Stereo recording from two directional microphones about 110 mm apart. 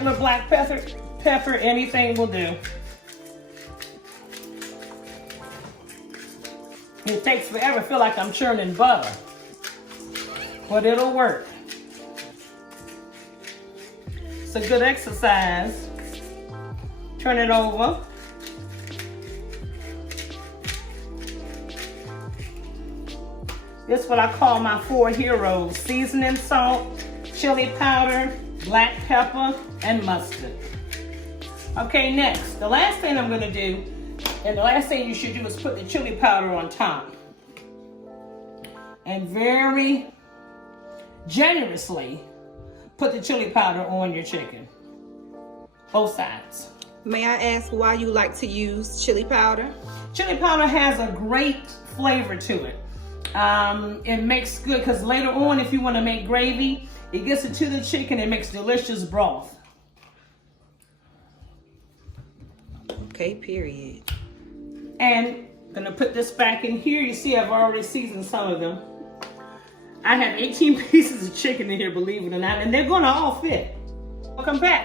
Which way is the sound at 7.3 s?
25° left (ahead or behind).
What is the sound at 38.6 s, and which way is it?
Speech, 30° left (ahead or behind).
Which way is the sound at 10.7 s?
25° left (ahead or behind).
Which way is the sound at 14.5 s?
5° left (ahead or behind).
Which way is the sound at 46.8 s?
70° right (ahead or behind).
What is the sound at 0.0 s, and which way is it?
Speech, 30° left (ahead or behind).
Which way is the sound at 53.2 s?
25° left (ahead or behind).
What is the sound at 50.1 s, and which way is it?
A woman's voice, 35° left (ahead or behind).